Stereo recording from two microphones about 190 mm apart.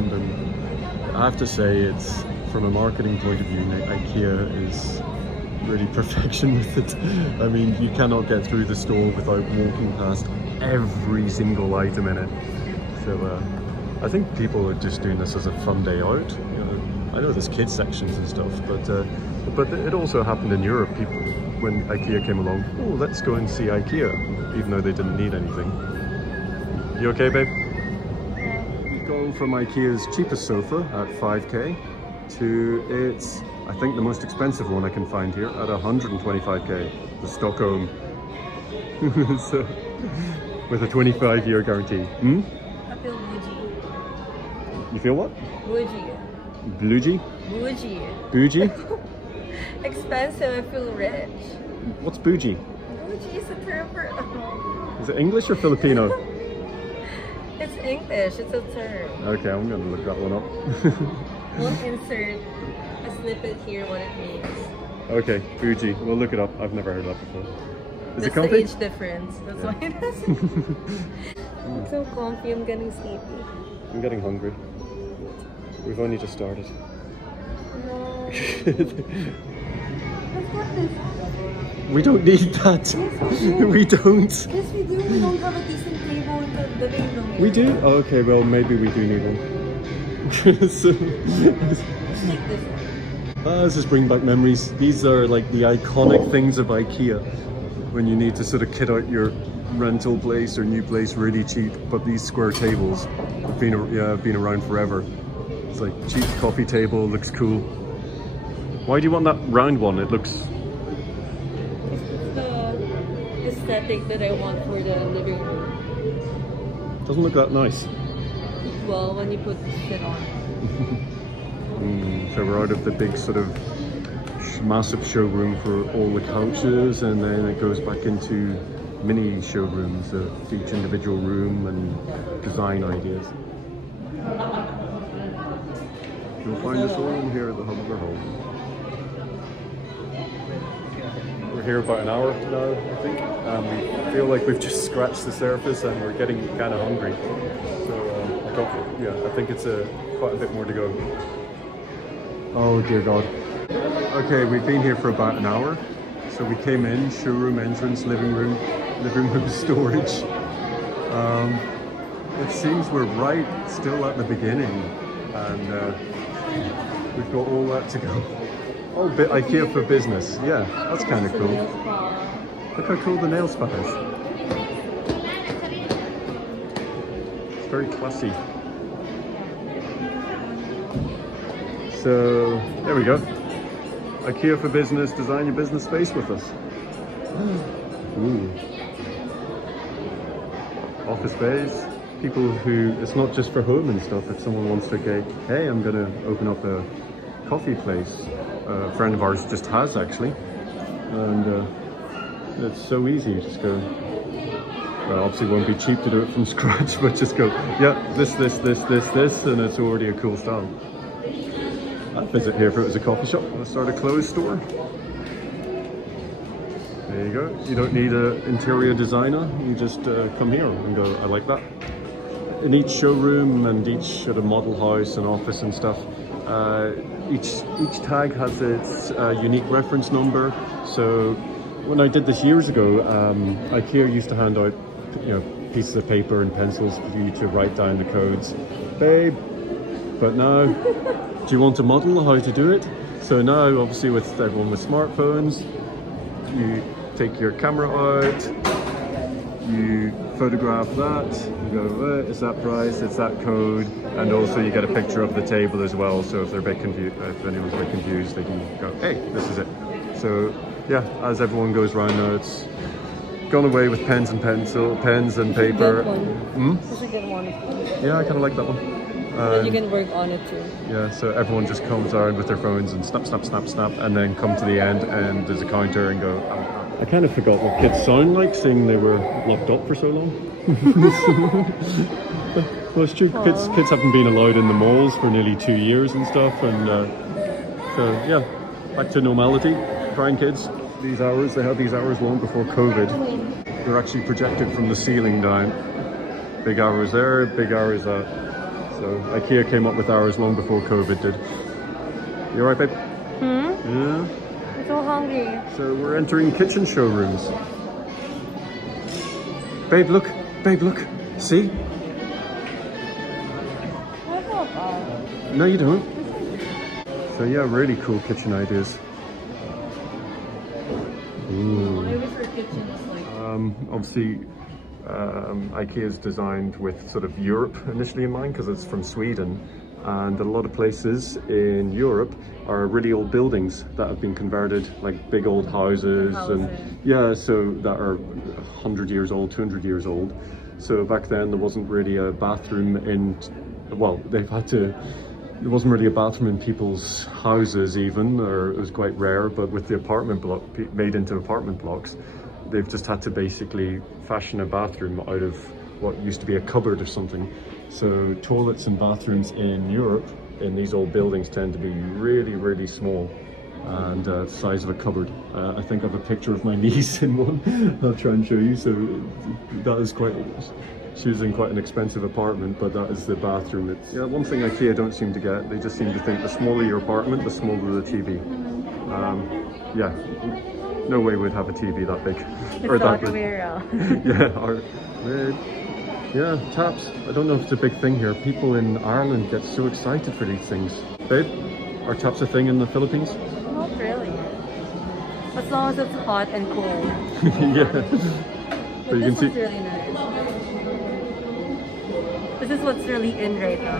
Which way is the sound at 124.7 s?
25° right (ahead or behind).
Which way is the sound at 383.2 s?
5° left (ahead or behind).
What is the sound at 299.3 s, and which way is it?
Speech, 20° right (ahead or behind).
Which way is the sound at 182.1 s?
15° right (ahead or behind).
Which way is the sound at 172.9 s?
15° right (ahead or behind).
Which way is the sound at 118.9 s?
25° right (ahead or behind).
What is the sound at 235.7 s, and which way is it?
Speech, 45° right (ahead or behind).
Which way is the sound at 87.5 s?
45° right (ahead or behind).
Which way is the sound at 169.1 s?
20° right (ahead or behind).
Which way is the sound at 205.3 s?
25° right (ahead or behind).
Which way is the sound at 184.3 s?
10° right (ahead or behind).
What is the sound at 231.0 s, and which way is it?
Speech, 25° right (ahead or behind).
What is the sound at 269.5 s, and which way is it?
Speech, 30° right (ahead or behind).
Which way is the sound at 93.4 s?
35° right (ahead or behind).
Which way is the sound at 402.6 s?
10° left (ahead or behind).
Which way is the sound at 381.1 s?
10° right (ahead or behind).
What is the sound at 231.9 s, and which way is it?
A man's voice, 40° right (ahead or behind).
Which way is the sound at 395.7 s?
15° left (ahead or behind).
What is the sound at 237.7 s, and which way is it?
Speech, 35° right (ahead or behind).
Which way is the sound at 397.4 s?
30° right (ahead or behind).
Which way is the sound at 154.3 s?
15° right (ahead or behind).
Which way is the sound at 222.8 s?
35° right (ahead or behind).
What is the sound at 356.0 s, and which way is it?
A man's voice, 20° right (ahead or behind).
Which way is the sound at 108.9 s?
5° right (ahead or behind).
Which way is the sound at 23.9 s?
Centre (ahead or behind).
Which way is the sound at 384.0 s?
15° right (ahead or behind).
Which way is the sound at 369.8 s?
30° right (ahead or behind).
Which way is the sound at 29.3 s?
20° right (ahead or behind).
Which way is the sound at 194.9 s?
15° right (ahead or behind).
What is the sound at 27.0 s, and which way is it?
Speech, centre (ahead or behind).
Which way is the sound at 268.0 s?
20° right (ahead or behind).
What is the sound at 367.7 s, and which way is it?
Speech, 45° right (ahead or behind).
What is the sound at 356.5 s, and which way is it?
Speech, 25° right (ahead or behind).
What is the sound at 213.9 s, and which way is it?
Speech, 20° right (ahead or behind).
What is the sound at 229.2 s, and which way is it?
A man's voice, 30° right (ahead or behind).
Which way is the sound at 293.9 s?
30° right (ahead or behind).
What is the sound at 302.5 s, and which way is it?
Speech, 15° right (ahead or behind).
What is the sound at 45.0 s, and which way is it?
Speech, 15° right (ahead or behind).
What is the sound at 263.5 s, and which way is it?
Speech, 15° right (ahead or behind).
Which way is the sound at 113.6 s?
40° right (ahead or behind).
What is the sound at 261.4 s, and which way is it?
Speech, 20° right (ahead or behind).